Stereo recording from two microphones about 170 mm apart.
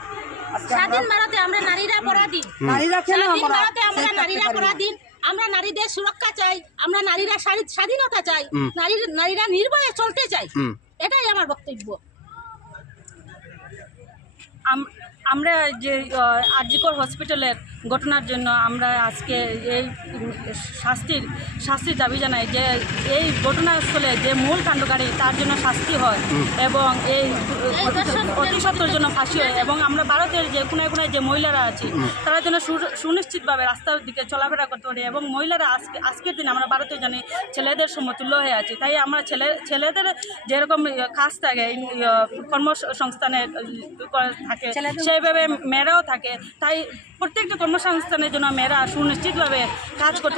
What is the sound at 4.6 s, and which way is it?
A woman's voice, 35° right (ahead or behind).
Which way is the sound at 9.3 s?
40° right (ahead or behind).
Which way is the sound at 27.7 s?
90° right.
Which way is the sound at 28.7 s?
35° right (ahead or behind).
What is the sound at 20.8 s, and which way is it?
Speech, 25° right (ahead or behind).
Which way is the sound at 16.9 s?
30° right (ahead or behind).